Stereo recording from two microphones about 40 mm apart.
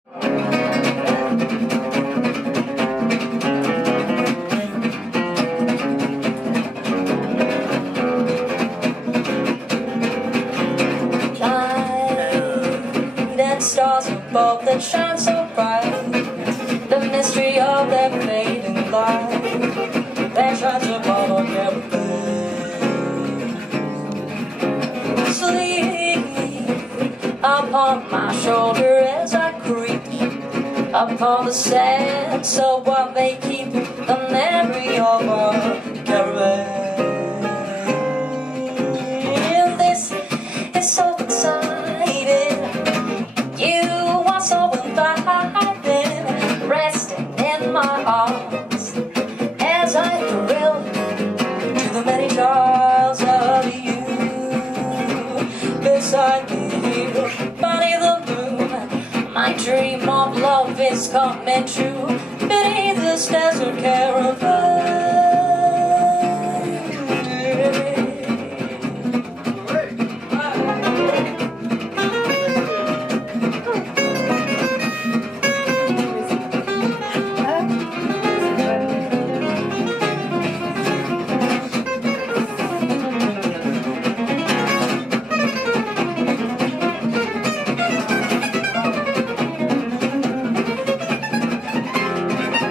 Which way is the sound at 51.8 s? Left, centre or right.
Right.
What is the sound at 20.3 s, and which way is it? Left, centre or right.
Music, right.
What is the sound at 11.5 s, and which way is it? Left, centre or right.
Music, right.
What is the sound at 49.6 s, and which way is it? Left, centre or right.
Music, right.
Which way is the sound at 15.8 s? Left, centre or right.
Centre.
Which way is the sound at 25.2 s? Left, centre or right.
Right.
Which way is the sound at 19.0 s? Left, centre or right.
Centre.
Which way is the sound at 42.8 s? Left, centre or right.
Centre.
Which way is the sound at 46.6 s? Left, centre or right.
Right.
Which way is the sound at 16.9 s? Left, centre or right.
Right.